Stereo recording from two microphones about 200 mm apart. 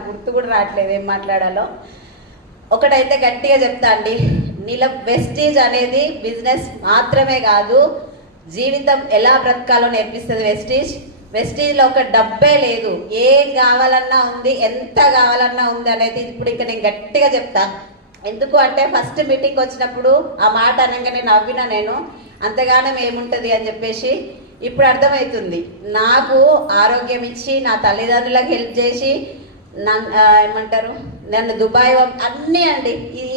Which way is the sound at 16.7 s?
55° right (ahead or behind).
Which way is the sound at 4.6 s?
55° right (ahead or behind).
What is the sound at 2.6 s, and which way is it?
A woman's voice, 55° right (ahead or behind).